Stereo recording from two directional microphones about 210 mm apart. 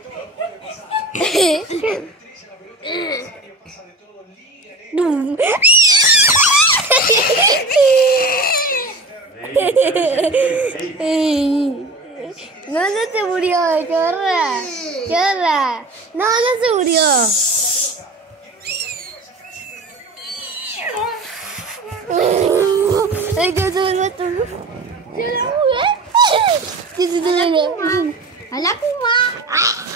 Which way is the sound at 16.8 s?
50° right (ahead or behind).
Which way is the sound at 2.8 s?
20° left (ahead or behind).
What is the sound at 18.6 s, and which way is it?
Owl, 50° right (ahead or behind).